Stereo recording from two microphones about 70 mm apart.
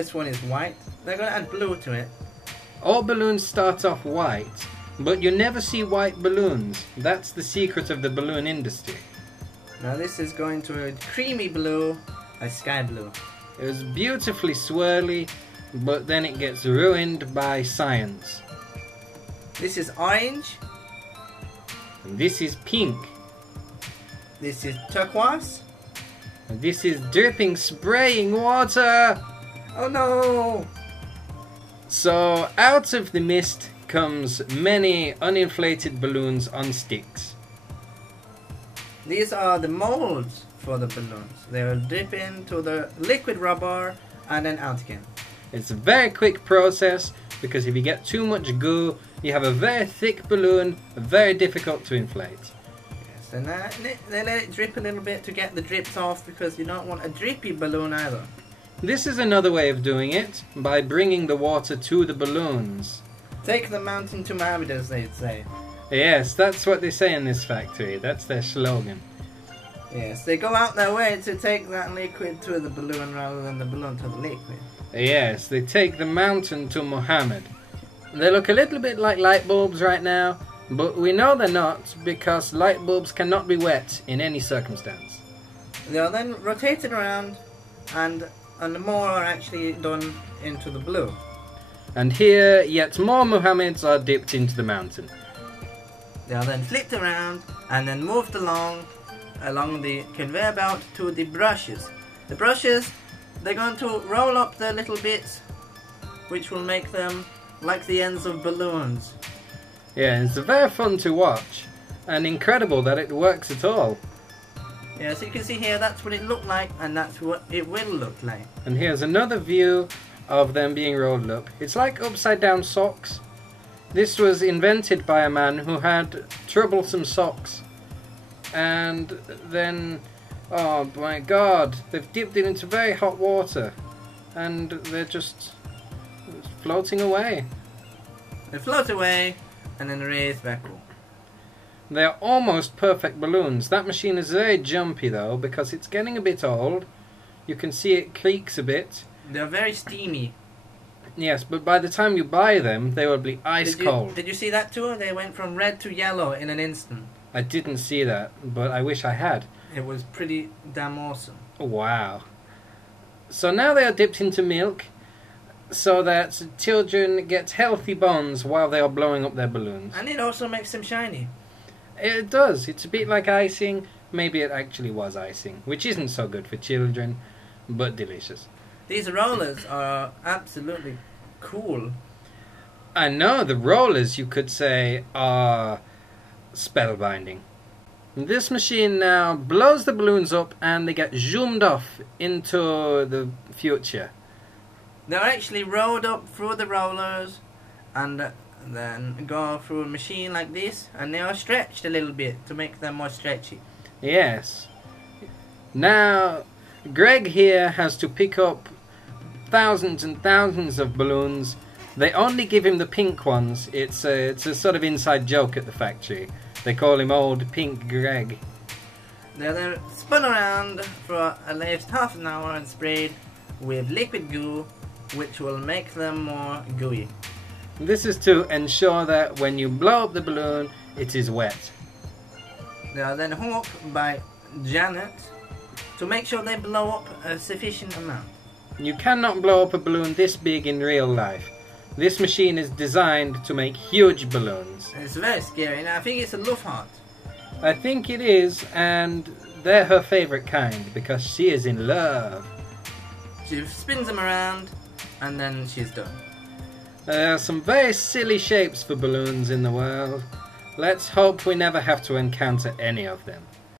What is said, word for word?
This one is white. They're going to add blue to it. All balloons start off white, but you never see white balloons. That's the secret of the balloon industry. Now this is going to a creamy blue, a sky blue. It was beautifully swirly, but then it gets ruined by science. This is orange. And this is pink. This is turquoise. And this is dripping, spraying water. Oh no! So out of the mist comes many uninflated balloons on sticks. These are the molds for the balloons. They will dip into the liquid rubber and then out again. It's a very quick process because if you get too much goo, you have a very thick balloon, very difficult to inflate. Yes, and uh, they let it drip a little bit to get the drips off because you don't want a drippy balloon either. This is another way of doing it, by bringing the water to the balloons. Take the mountain to Mavidas, they'd say. Yes, that's what they say in this factory. That's their slogan. Yes, they go out their way to take that liquid to the balloon rather than the balloon to the liquid. Yes, they take the mountain to Muhammad. They look a little bit like light bulbs right now, but we know they're not because light bulbs cannot be wet in any circumstance. They are then rotated around and and more are actually done into the blue. And here, yet more Muhammads are dipped into the mountain. They are then flipped around and then moved along along the conveyor belt to the brushes. The brushes, they're going to roll up the little bits which will make them like the ends of balloons. Yeah, it's very fun to watch and incredible that it works at all. Yeah, so you can see here that's what it looked like and that's what it will look like. And here's another view of them being rolled up. It's like upside down socks. This was invented by a man who had troublesome socks. And then, oh my god, they've dipped it into very hot water. And they're just floating away. They float away and then raise back up. They're almost perfect balloons. That machine is very jumpy though because it's getting a bit old. You can see it creaks a bit. They're very steamy. Yes, but by the time you buy them, they will be ice did you, cold. Did you see that too? They went from red to yellow in an instant. I didn't see that, but I wish I had. It was pretty damn awesome. Wow. So now they are dipped into milk so that children get healthy bones while they are blowing up their balloons. And it also makes them shiny. It does. It's a bit like icing. Maybe it actually was icing, which isn't so good for children, but delicious. These rollers are absolutely cool. I know, the rollers, you could say, are spellbinding. This machine now blows the balloons up and they get zoomed off into the future. They're actually rolled up through the rollers and then go through a machine like this, and they are stretched a little bit to make them more stretchy. Yes. Now, Greg here has to pick up thousands and thousands of balloons. They only give him the pink ones. It's a, it's a sort of inside joke at the factory. They call him Old Pink Greg. They're then spun around for at least half an hour and sprayed with liquid goo, which will make them more gooey. This is to ensure that when you blow up the balloon, it is wet. They are then hung up by Janet to make sure they blow up a sufficient amount. You cannot blow up a balloon this big in real life. This machine is designed to make huge balloons. It's very scary, and I think it's a Lufthansa. I think it is, and they're her favourite kind because she is in love. She spins them around, and then she's done. There are some very silly shapes for balloons in the world. Let's hope we never have to encounter any of them.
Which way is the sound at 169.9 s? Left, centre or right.
Left.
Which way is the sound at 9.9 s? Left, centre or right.
Left.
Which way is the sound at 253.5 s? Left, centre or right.
Left.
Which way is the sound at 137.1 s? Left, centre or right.
Centre.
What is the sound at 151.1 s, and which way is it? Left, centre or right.
Speech, centre.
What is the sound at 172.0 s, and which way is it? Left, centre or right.
Speech, centre.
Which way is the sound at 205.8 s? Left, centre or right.
Centre.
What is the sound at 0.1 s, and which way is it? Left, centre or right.
Speech, left.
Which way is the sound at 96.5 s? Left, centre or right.
Left.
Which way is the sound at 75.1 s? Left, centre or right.
Centre.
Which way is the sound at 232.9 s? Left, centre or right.
Left.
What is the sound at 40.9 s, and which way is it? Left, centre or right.
Speech, centre.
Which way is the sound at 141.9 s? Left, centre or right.
Centre.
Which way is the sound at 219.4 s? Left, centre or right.
Left.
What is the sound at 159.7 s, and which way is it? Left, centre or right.
Speech, left.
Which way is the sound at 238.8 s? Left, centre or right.
Centre.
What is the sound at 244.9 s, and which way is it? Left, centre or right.
Speech, left.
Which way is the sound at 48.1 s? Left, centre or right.
Centre.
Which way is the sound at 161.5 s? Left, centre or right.
Centre.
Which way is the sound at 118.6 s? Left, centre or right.
Centre.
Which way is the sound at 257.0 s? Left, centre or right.
Centre.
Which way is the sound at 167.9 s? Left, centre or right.
Centre.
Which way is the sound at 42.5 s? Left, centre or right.
Centre.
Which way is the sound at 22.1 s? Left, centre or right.
Centre.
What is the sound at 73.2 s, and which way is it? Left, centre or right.
Speech, left.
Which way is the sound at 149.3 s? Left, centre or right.
Left.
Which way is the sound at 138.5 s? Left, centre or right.
Left.